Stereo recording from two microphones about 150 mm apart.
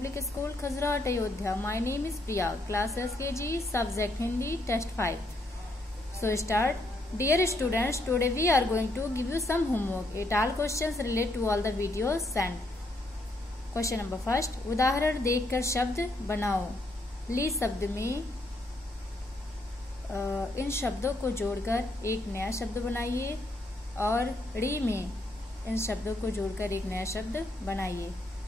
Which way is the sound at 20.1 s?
15° left (ahead or behind).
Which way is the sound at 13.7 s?
20° left (ahead or behind).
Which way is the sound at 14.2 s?
20° left (ahead or behind).